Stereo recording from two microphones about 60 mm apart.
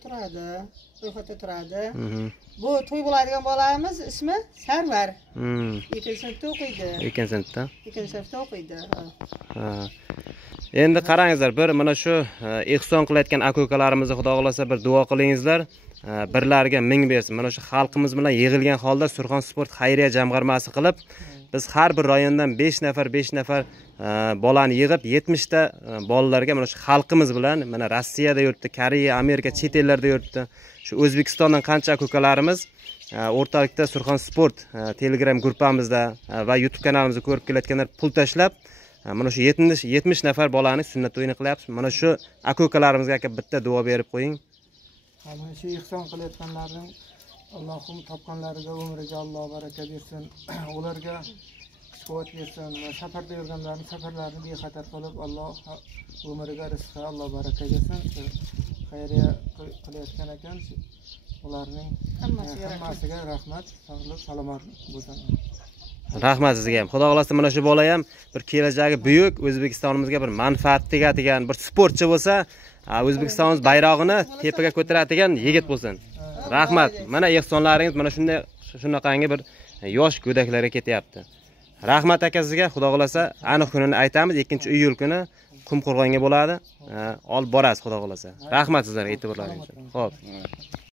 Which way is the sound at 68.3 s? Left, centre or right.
Right.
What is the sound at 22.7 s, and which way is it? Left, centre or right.
Speech, right.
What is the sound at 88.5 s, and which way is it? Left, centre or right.
Speech, right.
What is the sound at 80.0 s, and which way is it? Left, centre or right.
Speech, right.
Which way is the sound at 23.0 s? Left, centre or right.
Right.